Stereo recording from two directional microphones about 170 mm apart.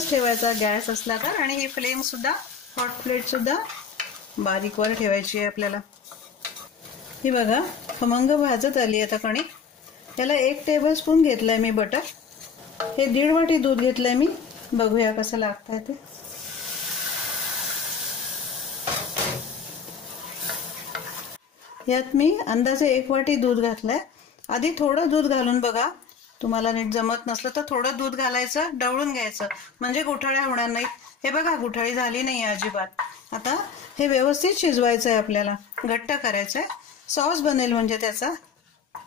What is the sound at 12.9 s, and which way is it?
Speech, 30° left (ahead or behind).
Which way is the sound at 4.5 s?
45° left (ahead or behind).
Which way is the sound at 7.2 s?
45° left (ahead or behind).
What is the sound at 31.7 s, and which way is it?
Speech, 45° left (ahead or behind).